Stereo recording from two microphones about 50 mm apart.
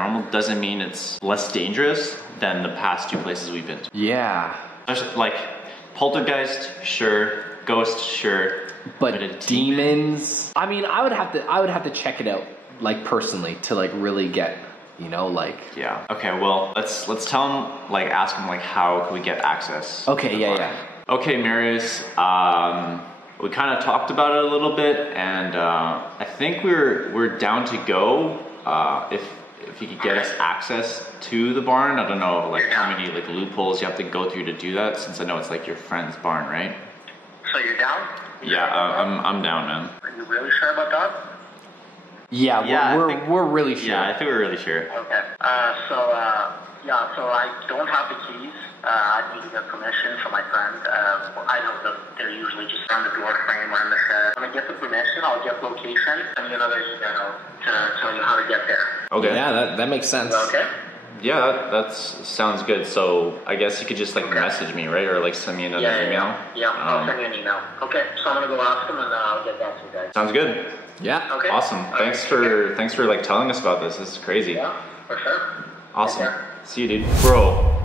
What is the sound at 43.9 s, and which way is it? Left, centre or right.
Speech, centre.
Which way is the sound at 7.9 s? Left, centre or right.
Left.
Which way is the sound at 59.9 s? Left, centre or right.
Left.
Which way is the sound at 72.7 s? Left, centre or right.
Centre.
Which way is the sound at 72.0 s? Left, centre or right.
Centre.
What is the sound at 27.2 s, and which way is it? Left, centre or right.
Speech, centre.